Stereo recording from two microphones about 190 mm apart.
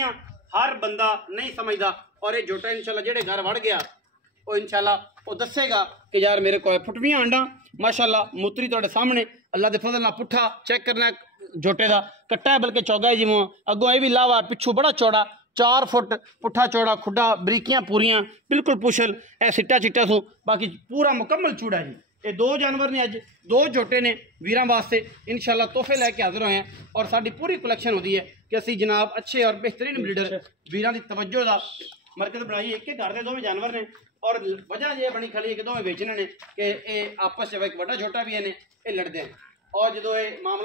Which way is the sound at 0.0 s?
15° right (ahead or behind).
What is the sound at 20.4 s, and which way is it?
A man's voice, 35° right (ahead or behind).